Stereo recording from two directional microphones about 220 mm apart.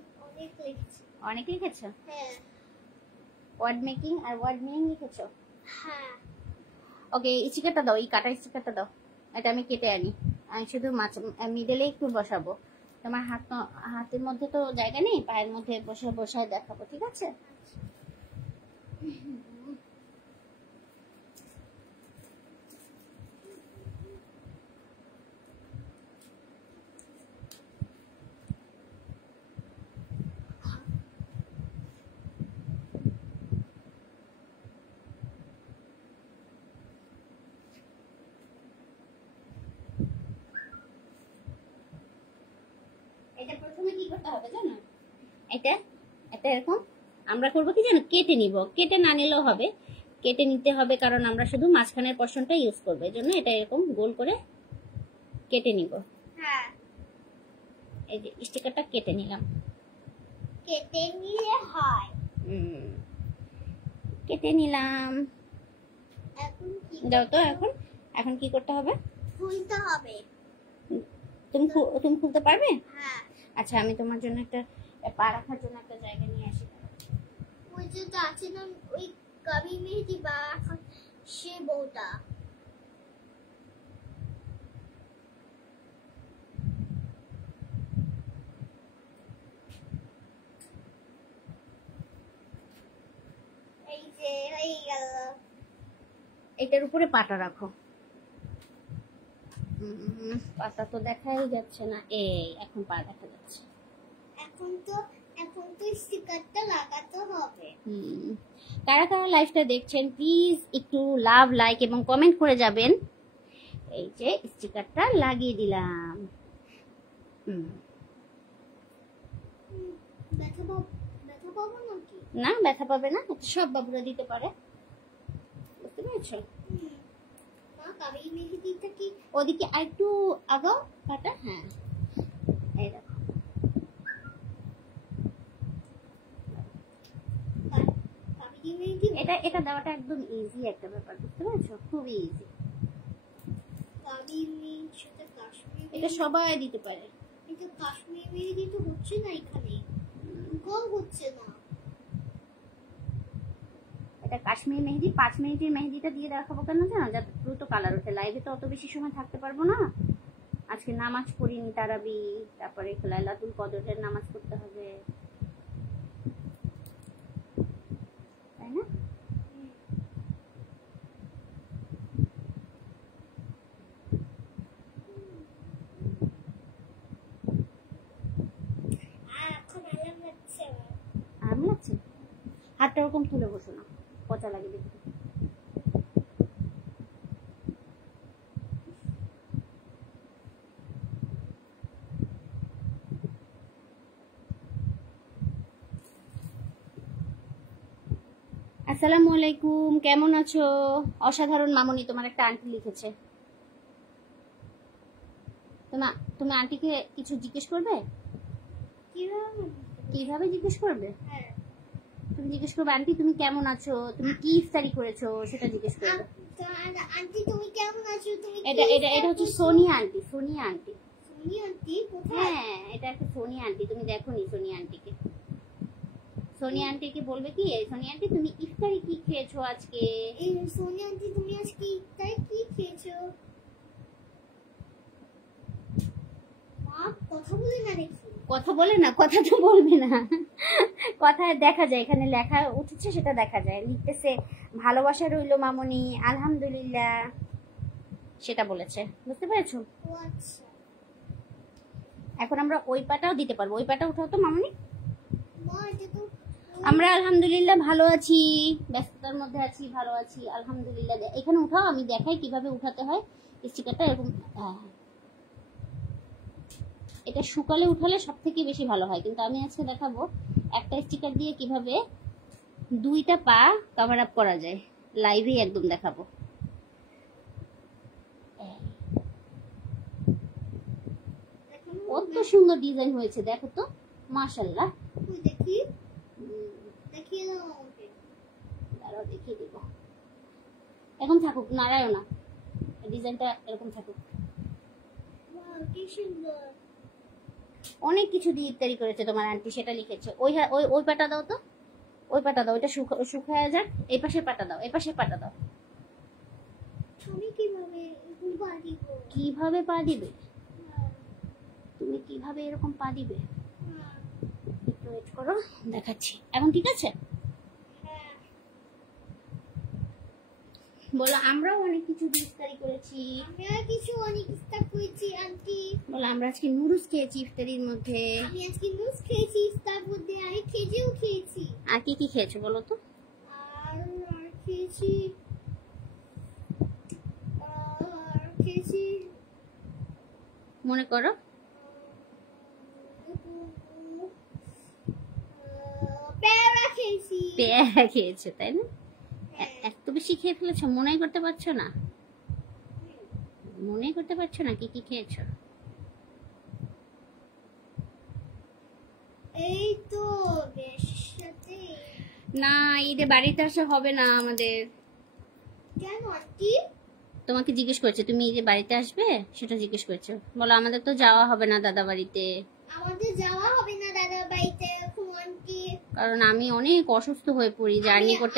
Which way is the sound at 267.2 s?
20° right (ahead or behind).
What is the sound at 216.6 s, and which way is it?
Child singing, 35° left (ahead or behind).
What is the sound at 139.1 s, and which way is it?
A woman's voice, 10° right (ahead or behind).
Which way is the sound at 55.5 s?
25° left (ahead or behind).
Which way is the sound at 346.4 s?
30° left (ahead or behind).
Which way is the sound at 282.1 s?
20° right (ahead or behind).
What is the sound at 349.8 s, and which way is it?
Speech, 45° right (ahead or behind).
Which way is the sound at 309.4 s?
5° right (ahead or behind).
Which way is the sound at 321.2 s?
40° right (ahead or behind).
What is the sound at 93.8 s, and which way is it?
Child singing, 5° left (ahead or behind).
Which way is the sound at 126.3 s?
25° right (ahead or behind).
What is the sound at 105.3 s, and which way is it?
A child's voice, 35° left (ahead or behind).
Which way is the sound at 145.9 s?
25° right (ahead or behind).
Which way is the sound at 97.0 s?
20° left (ahead or behind).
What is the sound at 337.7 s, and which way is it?
Child singing, 35° left (ahead or behind).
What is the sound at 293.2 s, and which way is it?
A woman's voice, 25° right (ahead or behind).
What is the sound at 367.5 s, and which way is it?
A woman's voice, 45° right (ahead or behind).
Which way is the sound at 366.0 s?
35° left (ahead or behind).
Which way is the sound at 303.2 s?
10° left (ahead or behind).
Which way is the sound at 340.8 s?
45° right (ahead or behind).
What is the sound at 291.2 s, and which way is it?
A woman's voice, 20° right (ahead or behind).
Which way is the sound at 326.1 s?
35° right (ahead or behind).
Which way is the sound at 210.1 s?
15° right (ahead or behind).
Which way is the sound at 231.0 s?
35° left (ahead or behind).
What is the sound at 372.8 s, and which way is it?
Child singing, 35° left (ahead or behind).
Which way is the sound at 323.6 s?
30° left (ahead or behind).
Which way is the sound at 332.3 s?
50° right (ahead or behind).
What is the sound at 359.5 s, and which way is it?
Child singing, 35° left (ahead or behind).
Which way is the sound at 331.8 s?
45° right (ahead or behind).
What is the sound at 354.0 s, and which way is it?
Speech, 45° right (ahead or behind).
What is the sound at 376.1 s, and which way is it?
A woman's voice, 45° right (ahead or behind).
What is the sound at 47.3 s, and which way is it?
A woman's voice, 25° left (ahead or behind).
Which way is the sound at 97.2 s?
5° left (ahead or behind).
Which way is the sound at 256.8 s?
Centre (ahead or behind).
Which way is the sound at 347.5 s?
50° right (ahead or behind).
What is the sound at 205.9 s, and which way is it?
A child's voice, 20° right (ahead or behind).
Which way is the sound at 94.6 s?
5° left (ahead or behind).